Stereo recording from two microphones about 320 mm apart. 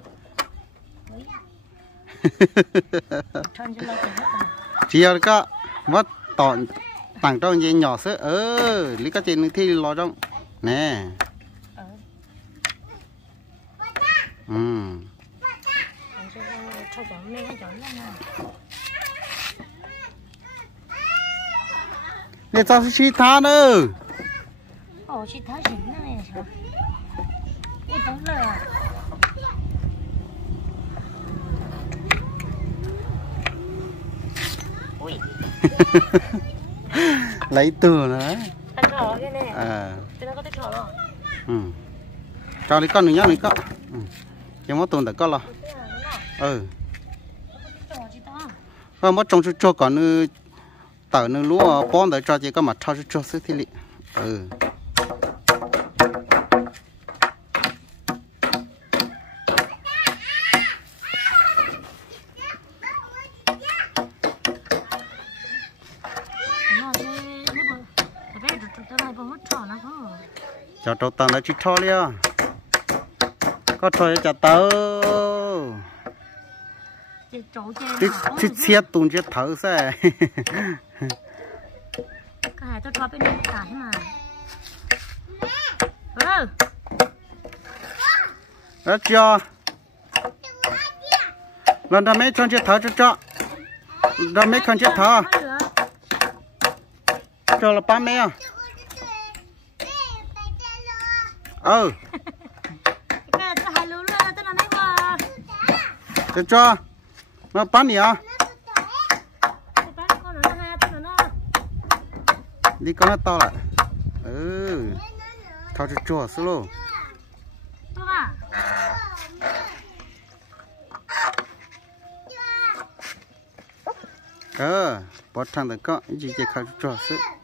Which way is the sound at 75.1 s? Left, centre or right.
Centre.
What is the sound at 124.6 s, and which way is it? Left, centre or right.
Speech, centre.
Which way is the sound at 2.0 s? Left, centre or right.
Centre.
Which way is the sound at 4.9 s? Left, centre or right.
Centre.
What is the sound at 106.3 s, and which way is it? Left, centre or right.
Speech, centre.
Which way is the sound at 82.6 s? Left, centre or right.
Centre.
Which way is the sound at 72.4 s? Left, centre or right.
Left.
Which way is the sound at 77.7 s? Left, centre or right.
Centre.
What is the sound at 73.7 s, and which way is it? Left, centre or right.
Speech, centre.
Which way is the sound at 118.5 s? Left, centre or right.
Left.